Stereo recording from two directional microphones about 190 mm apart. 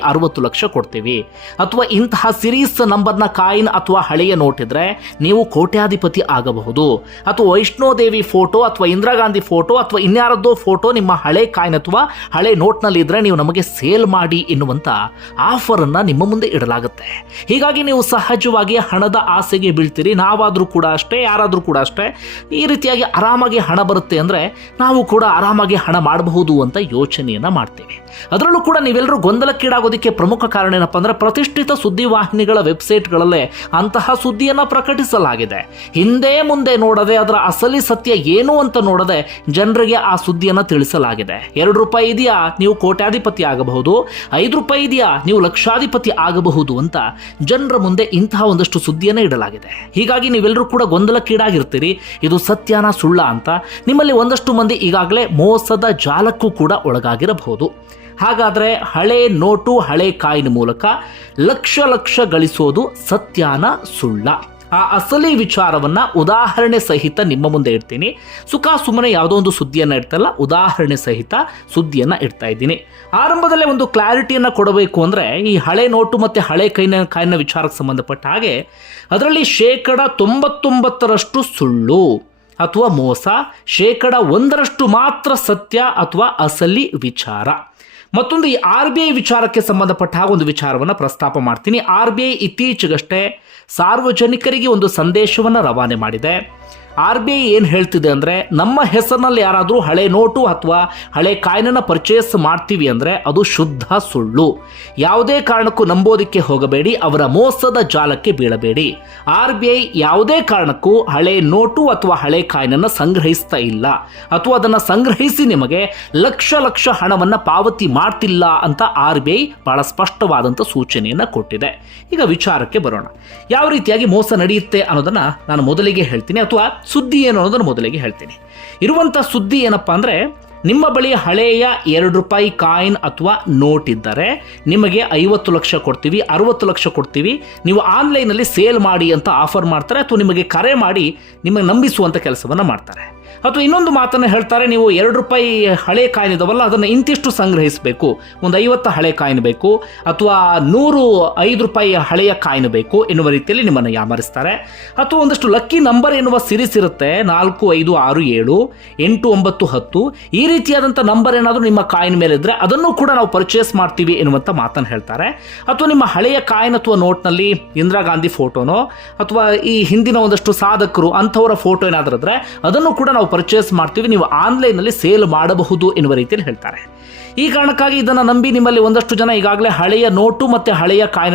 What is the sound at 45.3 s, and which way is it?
Speech, 25° left (ahead or behind).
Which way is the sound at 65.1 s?
20° left (ahead or behind).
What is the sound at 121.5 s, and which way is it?
Speech, 20° left (ahead or behind).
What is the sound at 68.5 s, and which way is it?
A man's voice, 25° left (ahead or behind).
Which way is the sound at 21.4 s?
15° left (ahead or behind).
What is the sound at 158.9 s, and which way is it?
Speech, 30° left (ahead or behind).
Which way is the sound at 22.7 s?
20° left (ahead or behind).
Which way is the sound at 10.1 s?
10° left (ahead or behind).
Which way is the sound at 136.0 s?
30° left (ahead or behind).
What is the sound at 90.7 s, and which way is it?
Speech, 25° left (ahead or behind).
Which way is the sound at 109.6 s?
20° left (ahead or behind).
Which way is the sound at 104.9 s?
25° left (ahead or behind).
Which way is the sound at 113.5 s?
30° left (ahead or behind).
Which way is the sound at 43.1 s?
15° left (ahead or behind).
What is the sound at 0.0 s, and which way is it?
Speech, 20° left (ahead or behind).